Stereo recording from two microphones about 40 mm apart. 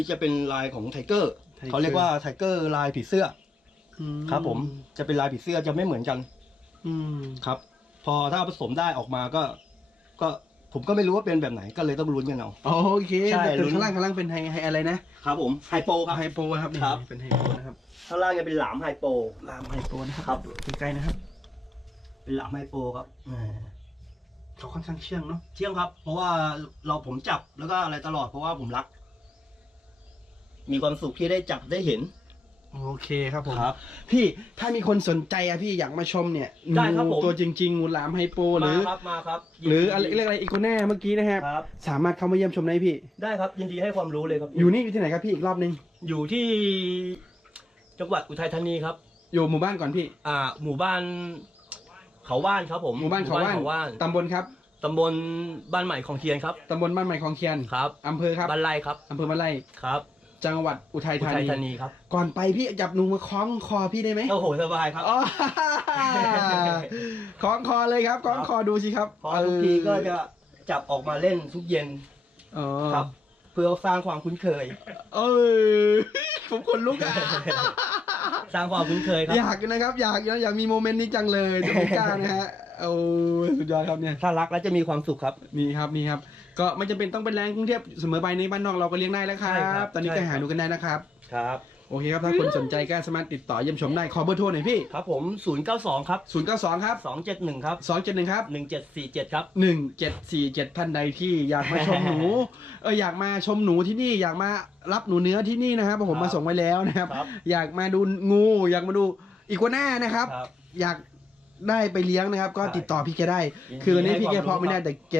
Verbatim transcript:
จะเป็นลายของไทเกอร์เขาเรียกว่าไทเกอร์ลายผีเสื้อครับผมจะเป็นลายผีเสื้อจะไม่เหมือนกันครับพอถ้าผสมได้ออกมาก็ก็ผมก็ไม่รู้ว่าเป็นแบบไหนก็เลยต้องลุ้นกันเอาโอเคใช่ข้างล่างข้างล่างเป็นไฮไฮอะไรนะครับผมไฮโปครับไฮโปครับครับเป็นไฮโปนะครับข้างล่างจะเป็นหลามไฮโปหลามไฮโปนะครับใกล้ๆนะครับเป็นหลามไฮโปครับเขาค่อนข้างเชื่องเนาะเชื่องครับเพราะว่าเราผมจับแล้วก็อะไรตลอดเพราะว่าผมรักมีความสุขที่ได้จับได้เห็นโอเคครับผมครับพี่ถ้ามีคนสนใจอะพี่อยากมาชมเนี่ยงูตัวจริงๆงูหลามไฮโปหรือมาครับหรืออะไรเรียกอะไรอีโกแน่เมื่อกี้นะครับสามารถเข้ามาเยี่ยมชมได้พี่ได้ครับยินดีให้ความรู้เลยครับอยู่นี่อยู่ที่ไหนครับพี่อีกรอบนึงอยู่ที่จังหวัดอุทัยธานีครับอยู่หมู่บ้านก่อนพี่อ่าหมู่บ้านเขาว่านครับผมหมู่บ้านเขาว่านตำบลครับตำบลบ้านใหม่คลองเคียนครับตำบลบ้านใหม่คลองเคียนครับอำเภอครับบ้านไร่ครับอำเภอบ้านไร่ครับจังหวัดอุทัยธานีครับก่อนไปพี่จับหนูมาคล้องคอพี่ได้ไหมโอ้โหสบายครับคล้องคอเลยครับคล้องคอดูสิครับทุกทีก็จะจับออกมาเล่นทุกเย็นครับเพื่อสร้างความคุ้นเคยเออผมคนลุกอะสร้างความคุ้นเคยครับอยากนะครับอยากอยากมีโมเมนต์นี้จังเลยจะผมกล้านะฮะโอ้สุดยอดครับเนี่ยถ้ารักแล้วจะมีความสุขครับมีครับมีครับก็ไม่จำเป็นต้องเป็นแรงกรุงเทพเสมอไปในบ้านนอกเราก็เลี้ยงได้แล้วครับตอนนี้ก็หาดูกันได้นะครับครับโอเคครับถ้าคนสนใจก็สามารถติดต่อเยี่ยมชมได้ขอเบอร์โทรหน่อยพี่ครับผมศูนย์เก้าสองครับศูนย์เก้าสองครับสองเจ็ดหนึ่งครับสองเจ็ดหนึ่งครับหนึ่งเจ็ดสี่เจ็ดครับหนึ่งเจ็ดสี่เจ็ดท่านใดที่อยากมาชมหนูเอออยากมาชมหนูที่นี่อยากมารับหนูเนื้อที่นี่นะครับผมมาส่งไว้แล้วนะครับอยากมาดูงูอยากมาดูอีกัวน่านะครับอยากได้ไปเลี้ยงนะครับก็ติดต่อพี่แกได้คือตอนนี้พี่แกเพาะไม่ได้แต่แก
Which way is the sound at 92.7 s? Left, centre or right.
Right.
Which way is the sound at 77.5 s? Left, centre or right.
Right.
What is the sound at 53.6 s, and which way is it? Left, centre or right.
A man's voice, right.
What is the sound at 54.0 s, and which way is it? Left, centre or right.
Speech, right.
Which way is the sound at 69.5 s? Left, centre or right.
Right.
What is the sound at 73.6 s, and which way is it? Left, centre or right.
Speech, right.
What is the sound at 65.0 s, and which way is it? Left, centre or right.
Speech, right.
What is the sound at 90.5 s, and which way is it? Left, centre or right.
Speech, right.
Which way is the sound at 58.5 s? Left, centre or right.
Right.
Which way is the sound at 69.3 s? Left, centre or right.
Right.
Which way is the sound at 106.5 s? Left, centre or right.
Right.